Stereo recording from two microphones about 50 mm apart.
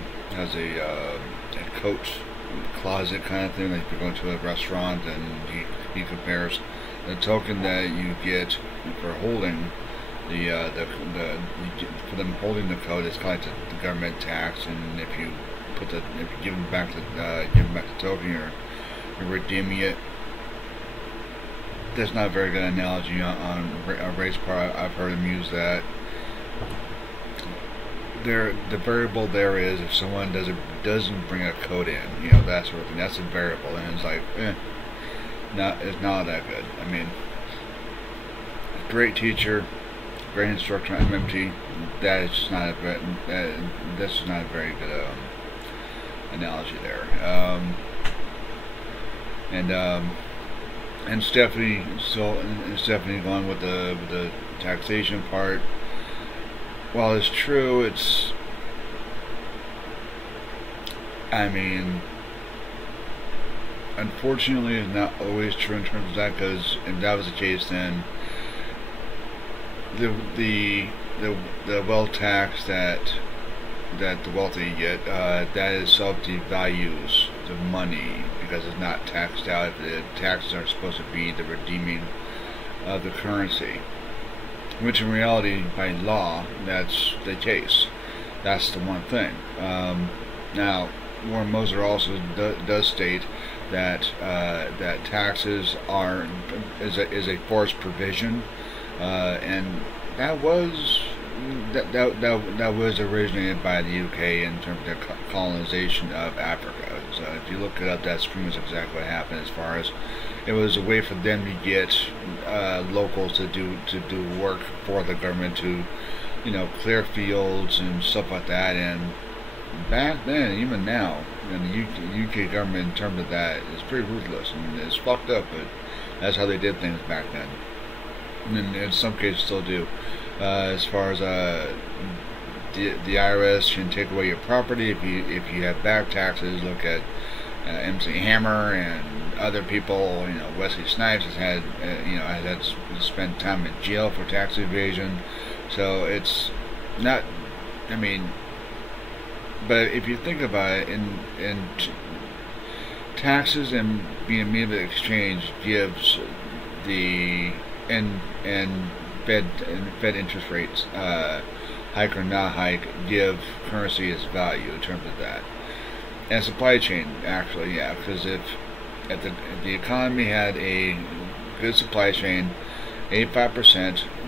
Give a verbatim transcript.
has a uh, a coat closet kind of thing, like if you're going to a restaurant and he, he compares the token that you get for holding the uh, the, the for them holding the code. It's kind of like the, the government tax, and if you put the if you give them back the uh, give them back the token, you're you're redeeming it. That's not a very good analogy on, on Ray's part. I've heard him use that. There, the variable there is if someone doesn't doesn't bring a code in, you know, that sort of thing. That's a variable, and it's like, eh, not it's not that good. I mean, great teacher, great instructor on M M T. That is just not a that, that's just not a very good um, analogy there. Um, and um, and Stephanie, so and Stephanie going with the with the taxation part. While it's true, it's, I mean, unfortunately it's not always true in terms of that, because if that was the case, then the the the, the wealth tax that that the wealthy get, uh, that is self-devalues the money because it's not taxed out. The taxes are supposed to be the redeeming of the currency. Which in reality, by law, that's the case. That's the one thing. Um, now, Warren Moser also do, does state that uh, that taxes are is a, is a forced provision, uh, and that was that, that that that was originated by the U K in terms of their colonization of Africa. So if you look it up, that's pretty much exactly what happened. As far as it was a way for them to get uh, locals to do to do work for the government, to, you know, clear fields and stuff like that. And back then, even now, and the U K, U K government in terms of that is pretty ruthless and it's fucked up, but that's how they did things back then, and in some cases still do. Uh, as far as uh, the the I R S can take away your property if you if you have back taxes. Look at uh, M C Hammer and other people. You know, Wesley Snipes has had uh, you know has had to spend time in jail for tax evasion. So it's not. I mean, but if you think about it, in in t taxes and being immediate exchange gives the and and Fed and Fed interest rates, uh, hike or not hike, give currency its value in terms of that. And supply chain, actually, yeah, because if, if, the, if the economy had a good supply chain, eighty-five percent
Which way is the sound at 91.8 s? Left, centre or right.
Centre.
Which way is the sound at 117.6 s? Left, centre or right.
Centre.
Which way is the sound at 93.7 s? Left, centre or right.
Centre.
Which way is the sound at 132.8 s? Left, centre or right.
Centre.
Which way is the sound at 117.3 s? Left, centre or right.
Centre.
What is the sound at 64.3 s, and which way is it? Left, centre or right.
Speech, centre.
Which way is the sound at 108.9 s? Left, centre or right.
Centre.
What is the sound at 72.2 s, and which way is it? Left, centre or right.
Speech, centre.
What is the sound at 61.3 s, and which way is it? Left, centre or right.
Speech, centre.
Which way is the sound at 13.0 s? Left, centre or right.
Centre.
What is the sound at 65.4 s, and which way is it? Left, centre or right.
Speech, centre.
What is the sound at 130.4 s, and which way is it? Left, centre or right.
Speech, centre.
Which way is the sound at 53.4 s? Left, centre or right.
Centre.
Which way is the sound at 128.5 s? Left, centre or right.
Centre.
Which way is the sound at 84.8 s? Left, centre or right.
Centre.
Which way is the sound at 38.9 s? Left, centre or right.
Centre.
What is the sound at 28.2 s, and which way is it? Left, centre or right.
Speech, centre.